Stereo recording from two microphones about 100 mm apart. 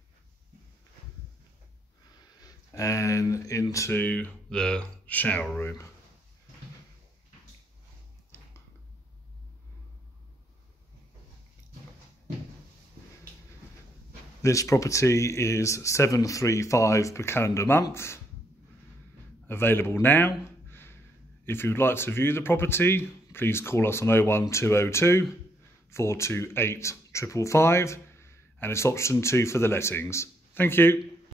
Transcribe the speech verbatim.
and into the shower room. This property is seven three five per calendar month, available now. If you'd like to view the property, please call us on oh one two oh two, four two eight, five five five, and it's option two for the lettings. Thank you.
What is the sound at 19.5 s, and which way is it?
Speech, 20° left (ahead or behind).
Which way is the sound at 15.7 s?
30° left (ahead or behind).